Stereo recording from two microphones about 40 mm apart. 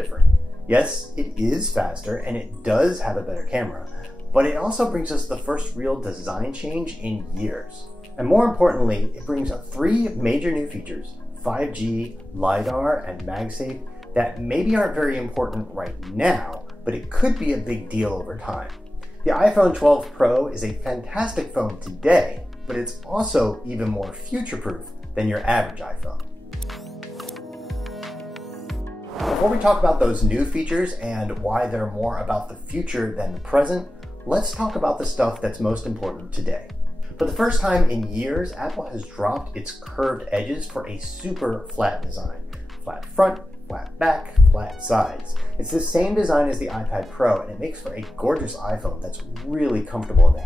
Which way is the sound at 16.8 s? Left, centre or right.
Right.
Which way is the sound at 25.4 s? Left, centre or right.
Centre.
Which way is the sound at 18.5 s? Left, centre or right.
Centre.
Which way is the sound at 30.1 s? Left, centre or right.
Right.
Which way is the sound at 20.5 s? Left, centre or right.
Centre.